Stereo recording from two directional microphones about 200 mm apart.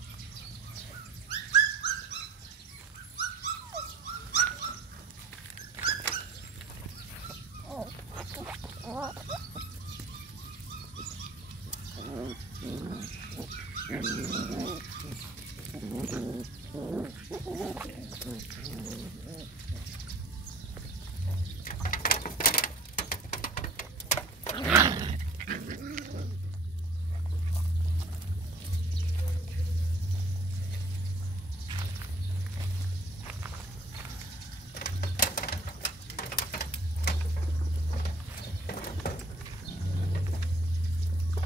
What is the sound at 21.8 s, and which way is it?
Bird, 40° left (ahead or behind).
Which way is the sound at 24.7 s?
20° right (ahead or behind).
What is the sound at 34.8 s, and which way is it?
Sewing machine, 55° left (ahead or behind).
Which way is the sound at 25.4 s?
45° right (ahead or behind).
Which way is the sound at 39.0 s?
50° left (ahead or behind).